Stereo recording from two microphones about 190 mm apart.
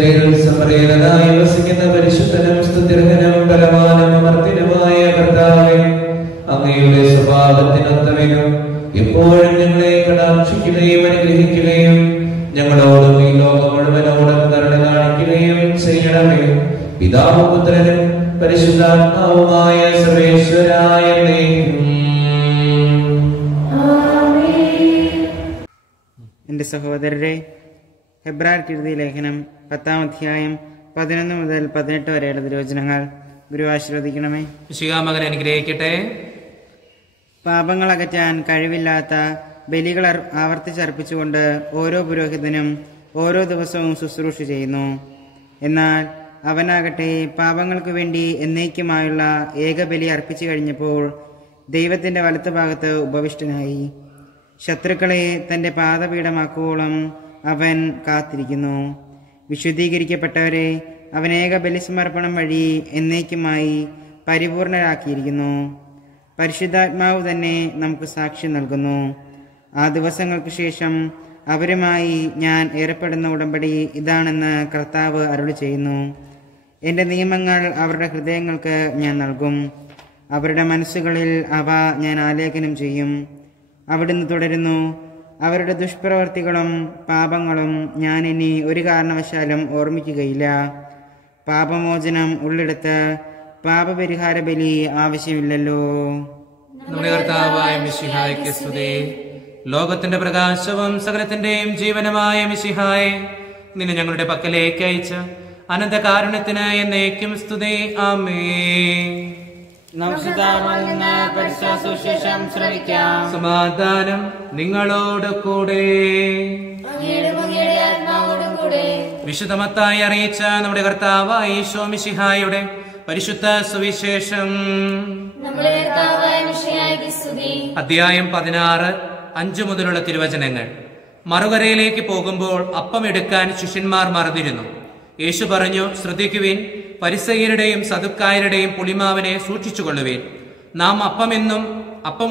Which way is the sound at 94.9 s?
45° left (ahead or behind).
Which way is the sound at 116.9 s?
35° left (ahead or behind).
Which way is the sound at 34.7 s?
Centre (ahead or behind).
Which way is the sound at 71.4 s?
45° left (ahead or behind).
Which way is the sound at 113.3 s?
Centre (ahead or behind).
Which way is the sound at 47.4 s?
50° left (ahead or behind).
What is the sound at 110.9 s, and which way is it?
Music, 25° right (ahead or behind).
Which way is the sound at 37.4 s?
50° left (ahead or behind).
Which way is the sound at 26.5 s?
45° left (ahead or behind).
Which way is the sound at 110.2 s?
30° right (ahead or behind).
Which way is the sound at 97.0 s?
Centre (ahead or behind).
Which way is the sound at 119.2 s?
Centre (ahead or behind).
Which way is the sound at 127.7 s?
Centre (ahead or behind).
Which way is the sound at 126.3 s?
35° left (ahead or behind).